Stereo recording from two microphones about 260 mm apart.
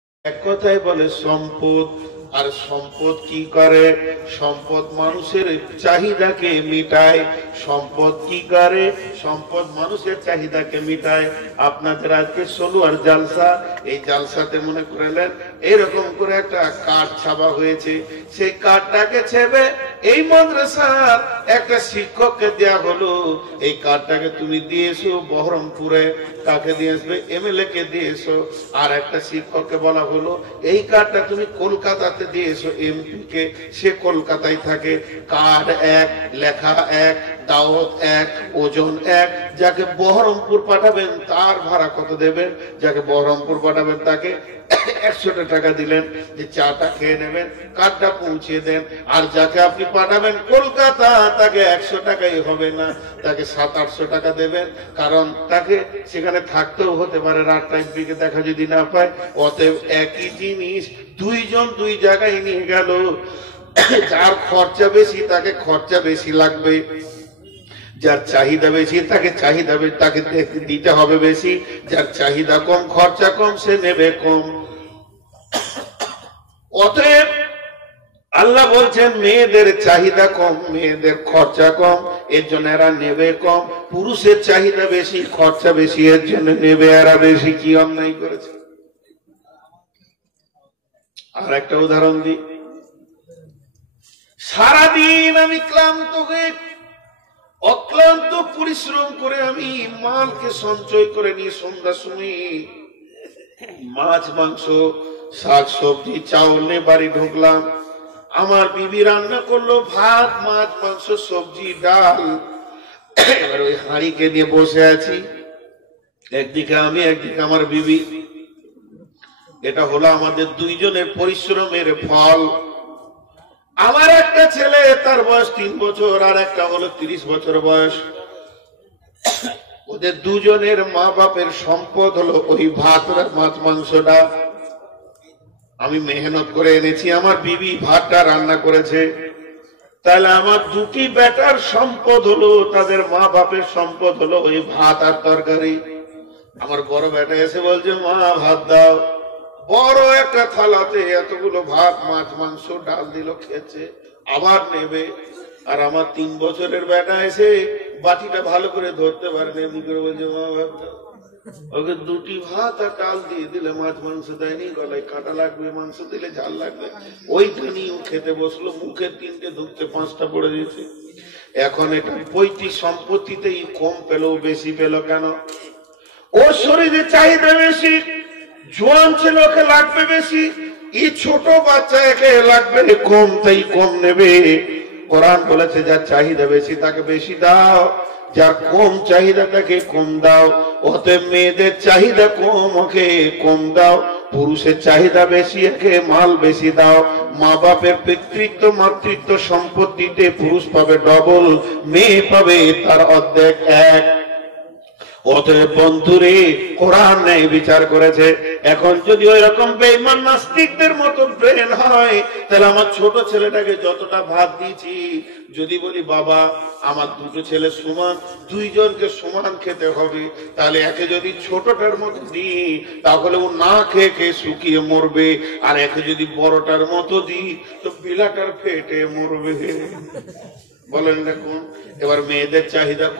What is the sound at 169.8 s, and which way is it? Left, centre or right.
Music, right.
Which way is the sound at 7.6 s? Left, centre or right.
Right.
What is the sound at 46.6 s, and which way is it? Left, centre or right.
A man's voice, right.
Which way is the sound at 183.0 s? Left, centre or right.
Right.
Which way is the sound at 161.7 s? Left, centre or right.
Right.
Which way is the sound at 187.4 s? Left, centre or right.
Right.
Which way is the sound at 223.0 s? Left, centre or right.
Right.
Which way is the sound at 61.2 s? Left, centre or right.
Right.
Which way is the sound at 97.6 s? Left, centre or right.
Right.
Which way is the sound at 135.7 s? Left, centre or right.
Right.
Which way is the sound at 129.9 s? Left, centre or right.
Right.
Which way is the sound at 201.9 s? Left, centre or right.
Right.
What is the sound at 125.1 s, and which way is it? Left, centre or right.
A man's voice, right.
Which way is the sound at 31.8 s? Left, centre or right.
Right.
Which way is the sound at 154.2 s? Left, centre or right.
Right.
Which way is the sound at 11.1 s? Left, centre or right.
Right.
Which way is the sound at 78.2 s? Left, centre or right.
Right.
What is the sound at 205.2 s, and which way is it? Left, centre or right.
Speech, right.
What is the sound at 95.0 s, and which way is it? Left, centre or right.
A man's voice, right.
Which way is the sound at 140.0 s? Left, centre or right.
Right.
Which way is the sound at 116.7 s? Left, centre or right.
Right.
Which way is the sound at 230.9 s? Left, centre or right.
Right.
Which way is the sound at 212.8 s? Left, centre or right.
Right.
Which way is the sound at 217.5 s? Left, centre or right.
Right.